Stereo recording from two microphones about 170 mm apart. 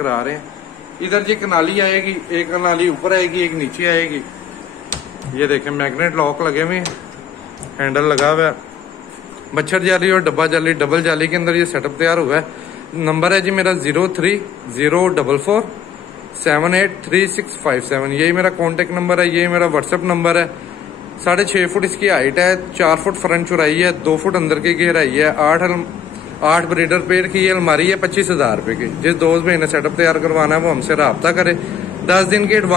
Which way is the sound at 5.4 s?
10° left (ahead or behind).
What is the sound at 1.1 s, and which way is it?
A man's voice, 30° left (ahead or behind).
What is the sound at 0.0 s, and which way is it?
Speech, 10° left (ahead or behind).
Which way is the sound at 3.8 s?
15° left (ahead or behind).